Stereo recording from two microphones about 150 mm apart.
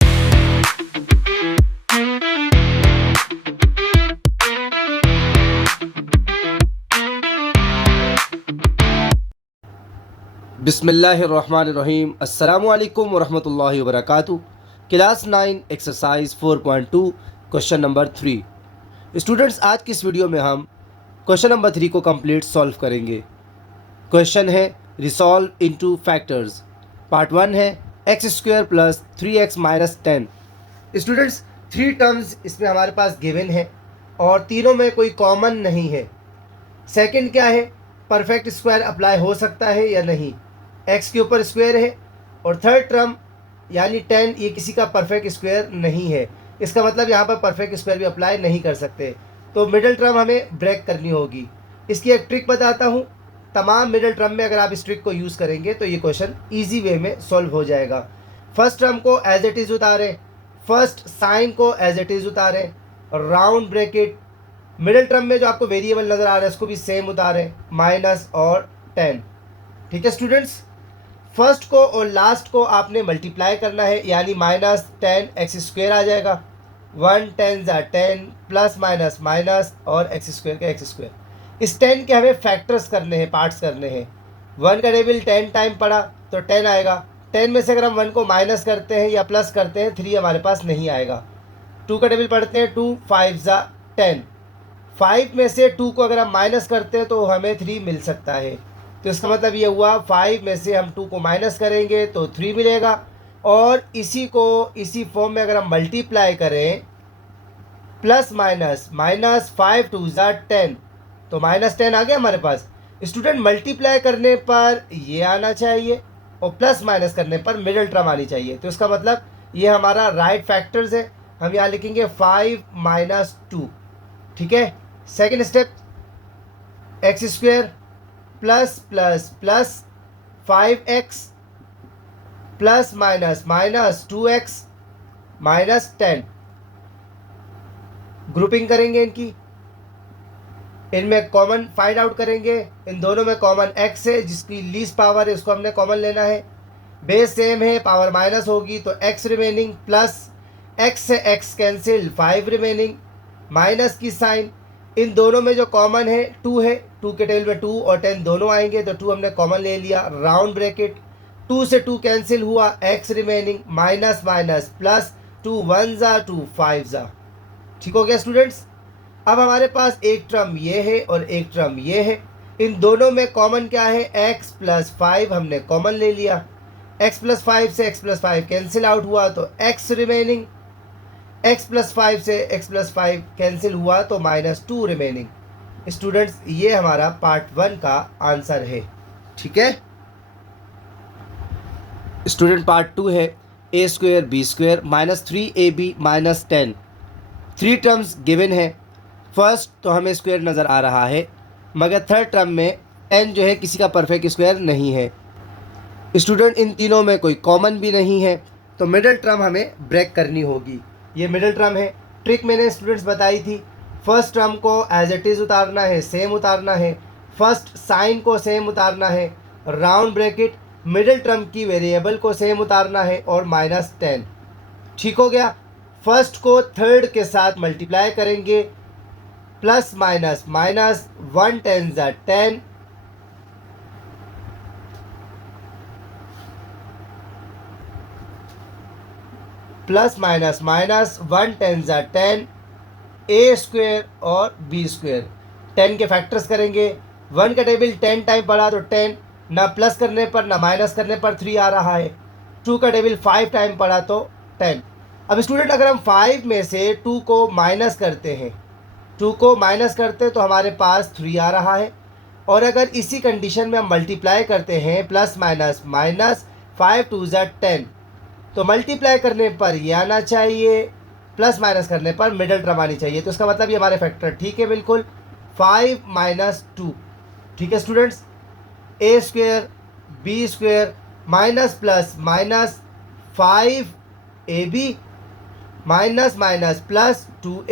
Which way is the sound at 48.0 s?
60° left (ahead or behind).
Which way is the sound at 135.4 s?
55° left (ahead or behind).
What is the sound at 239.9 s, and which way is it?
Speech, 45° left (ahead or behind).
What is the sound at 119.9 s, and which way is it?
Speech, 50° left (ahead or behind).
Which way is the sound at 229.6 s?
45° left (ahead or behind).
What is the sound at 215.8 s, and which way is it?
A man's voice, 50° left (ahead or behind).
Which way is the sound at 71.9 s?
60° left (ahead or behind).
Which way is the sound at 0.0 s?
Centre (ahead or behind).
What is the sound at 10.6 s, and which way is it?
Speech, 40° left (ahead or behind).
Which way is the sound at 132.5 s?
60° left (ahead or behind).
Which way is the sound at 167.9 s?
55° left (ahead or behind).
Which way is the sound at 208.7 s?
85° left.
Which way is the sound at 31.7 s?
90° left.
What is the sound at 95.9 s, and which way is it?
Speech, 50° left (ahead or behind).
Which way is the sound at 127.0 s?
60° left (ahead or behind).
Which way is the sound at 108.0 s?
50° left (ahead or behind).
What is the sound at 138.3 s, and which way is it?
Speech, 60° left (ahead or behind).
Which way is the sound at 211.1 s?
60° left (ahead or behind).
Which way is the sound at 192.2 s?
40° left (ahead or behind).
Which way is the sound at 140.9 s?
60° left (ahead or behind).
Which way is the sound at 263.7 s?
45° left (ahead or behind).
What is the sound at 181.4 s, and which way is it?
Speech, 55° left (ahead or behind).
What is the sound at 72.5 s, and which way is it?
Speech, 45° left (ahead or behind).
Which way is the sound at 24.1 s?
50° left (ahead or behind).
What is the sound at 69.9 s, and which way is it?
Speech, 70° left (ahead or behind).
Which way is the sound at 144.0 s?
60° left (ahead or behind).